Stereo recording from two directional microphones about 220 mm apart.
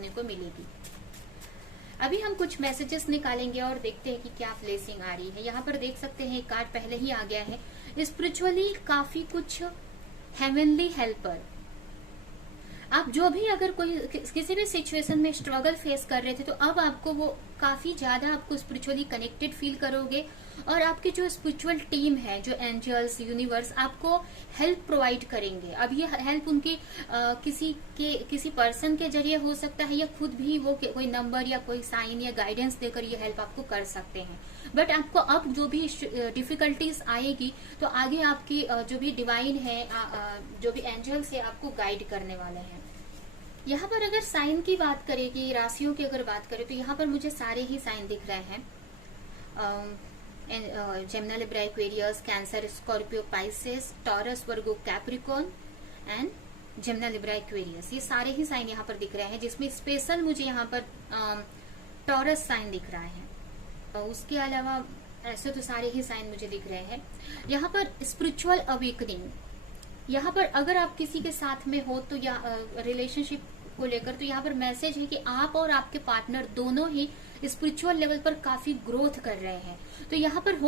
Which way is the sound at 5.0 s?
50° right (ahead or behind).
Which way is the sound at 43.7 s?
50° right (ahead or behind).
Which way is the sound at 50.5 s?
50° right (ahead or behind).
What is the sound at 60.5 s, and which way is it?
A woman's voice, 45° right (ahead or behind).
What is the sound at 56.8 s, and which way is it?
A woman's voice, 45° right (ahead or behind).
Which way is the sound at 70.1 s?
45° right (ahead or behind).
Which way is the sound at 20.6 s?
45° right (ahead or behind).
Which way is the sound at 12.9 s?
45° right (ahead or behind).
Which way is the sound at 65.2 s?
50° right (ahead or behind).